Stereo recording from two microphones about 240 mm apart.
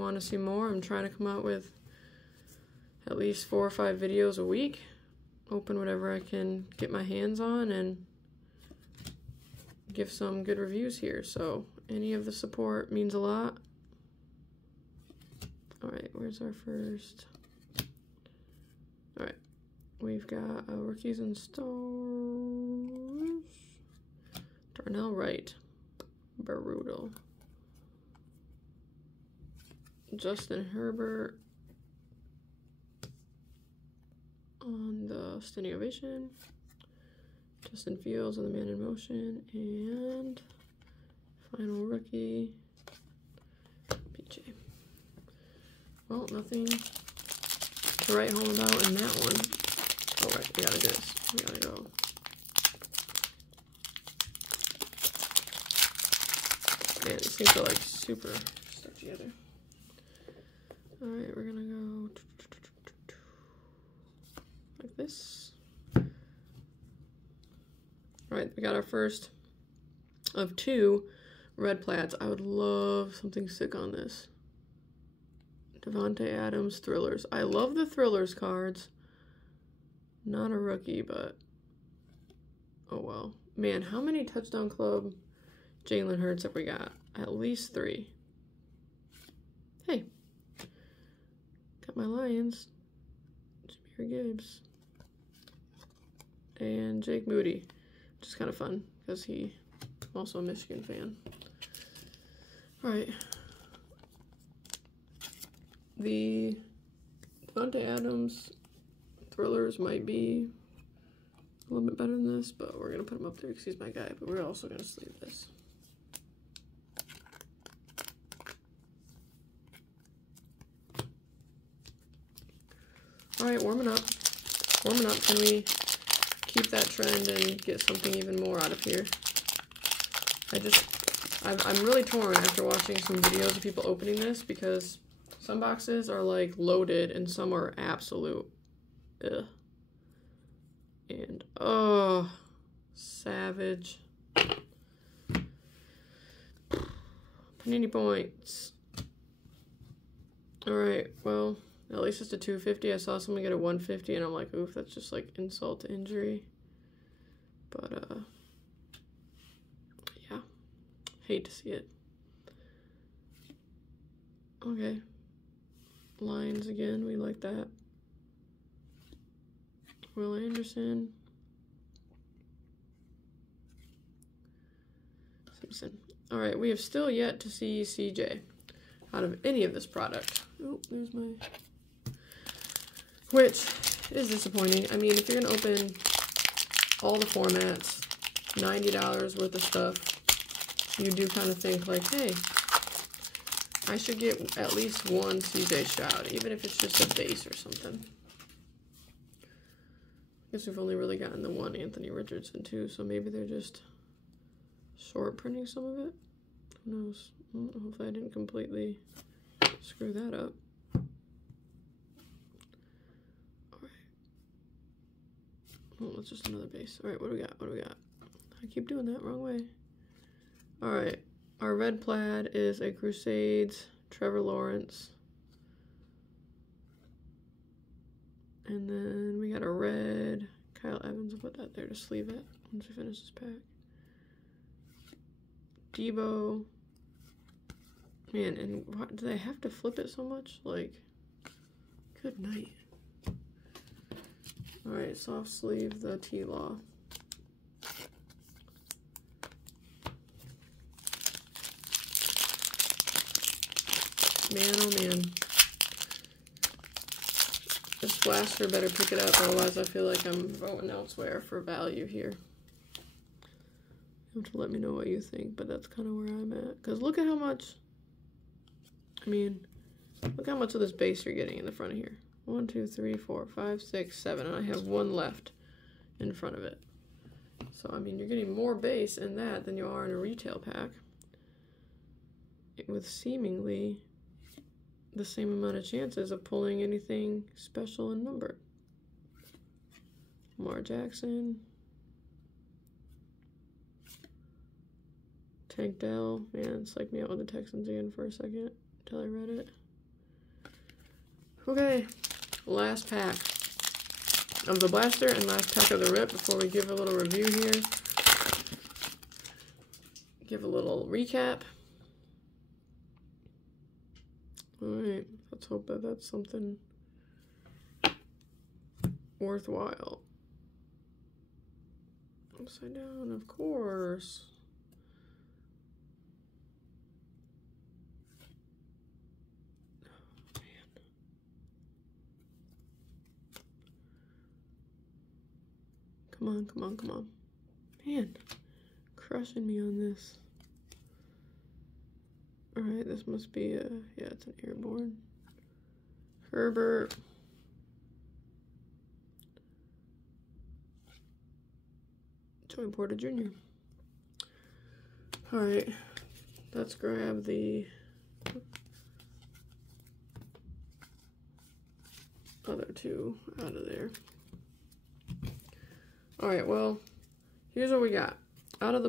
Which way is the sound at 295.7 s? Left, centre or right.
Centre.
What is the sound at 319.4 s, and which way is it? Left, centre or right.
Speech, centre.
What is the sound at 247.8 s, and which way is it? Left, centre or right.
Scrape, centre.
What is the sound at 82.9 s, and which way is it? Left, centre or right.
Speech, centre.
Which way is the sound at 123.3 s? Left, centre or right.
Centre.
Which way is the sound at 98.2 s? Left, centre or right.
Centre.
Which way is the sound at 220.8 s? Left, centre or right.
Centre.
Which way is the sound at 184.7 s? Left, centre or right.
Centre.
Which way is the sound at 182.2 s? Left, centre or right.
Centre.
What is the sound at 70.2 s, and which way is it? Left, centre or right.
Speech, centre.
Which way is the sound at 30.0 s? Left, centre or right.
Centre.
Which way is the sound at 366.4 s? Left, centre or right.
Centre.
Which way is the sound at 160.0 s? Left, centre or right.
Centre.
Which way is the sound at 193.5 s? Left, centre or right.
Centre.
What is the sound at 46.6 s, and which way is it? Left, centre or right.
Crumpling, centre.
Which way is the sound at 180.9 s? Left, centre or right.
Right.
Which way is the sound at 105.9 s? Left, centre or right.
Centre.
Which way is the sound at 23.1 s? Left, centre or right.
Centre.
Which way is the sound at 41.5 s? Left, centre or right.
Centre.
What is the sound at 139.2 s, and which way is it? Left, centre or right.
Speech, centre.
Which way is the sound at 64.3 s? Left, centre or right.
Centre.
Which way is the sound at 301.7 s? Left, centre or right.
Centre.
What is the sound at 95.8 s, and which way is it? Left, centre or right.
Scissors, centre.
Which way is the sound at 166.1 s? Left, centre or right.
Centre.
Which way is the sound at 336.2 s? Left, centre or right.
Centre.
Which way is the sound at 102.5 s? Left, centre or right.
Centre.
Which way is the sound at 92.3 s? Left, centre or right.
Centre.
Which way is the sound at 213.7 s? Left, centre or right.
Centre.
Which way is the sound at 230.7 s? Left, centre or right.
Centre.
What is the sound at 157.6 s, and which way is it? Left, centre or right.
Speech, centre.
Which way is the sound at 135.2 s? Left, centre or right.
Left.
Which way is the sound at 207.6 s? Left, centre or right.
Centre.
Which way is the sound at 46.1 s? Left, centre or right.
Centre.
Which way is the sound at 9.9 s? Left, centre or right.
Centre.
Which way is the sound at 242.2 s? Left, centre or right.
Centre.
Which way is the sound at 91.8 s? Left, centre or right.
Centre.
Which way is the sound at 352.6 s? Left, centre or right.
Centre.